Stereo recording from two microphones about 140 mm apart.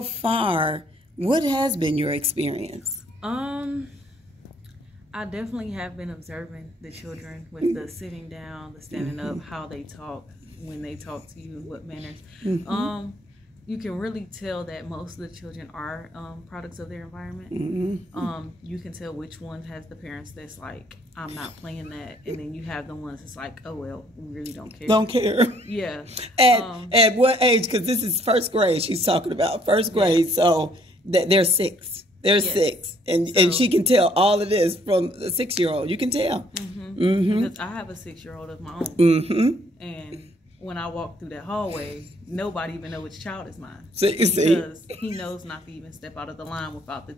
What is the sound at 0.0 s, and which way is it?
A woman's voice, 40° right (ahead or behind).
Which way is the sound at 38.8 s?
45° right (ahead or behind).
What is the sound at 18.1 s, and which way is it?
Speech, centre (ahead or behind).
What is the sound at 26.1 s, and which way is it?
Speech, 45° right (ahead or behind).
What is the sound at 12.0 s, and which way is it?
Speech, 50° right (ahead or behind).